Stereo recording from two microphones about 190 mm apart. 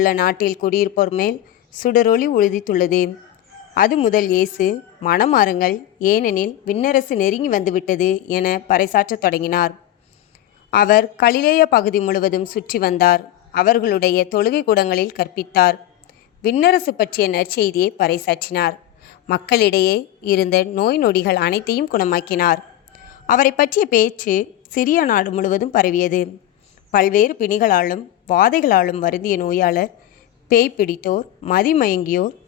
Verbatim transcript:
உள்ள நாட்டில் குடியிருப்போர் மேல் சுடரொளி உழுதித்துள்ளது. அது முதல் இயேசு மனமாறுங்கள், ஏனெனில் விண்ணரசு நெருங்கி வந்துவிட்டது என பறைசாற்றத் தொடங்கினார். அவர் கலிலேய பகுதி முழுவதும் சுற்றி வந்தார். அவர்களுடைய தொழுகை கூடங்களில் கற்பித்தார். விண்ணரசு பற்றிய நற்செய்தியை பறைசாற்றினார். மக்களிடையே இருந்த நோய் நொடிகள் அனைத்தையும் குணமாக்கினார். அவரை பற்றிய பேச்சு சிரியா நாடு முழுவதும் பரவியது. பல்வேறு பிணிகளாலும் வாதைகளாலும் வருந்திய நோயாளர், பேய் பிடித்தோர், மதிமயங்கியோர்,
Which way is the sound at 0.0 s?
50° left (ahead or behind).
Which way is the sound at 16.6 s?
50° left (ahead or behind).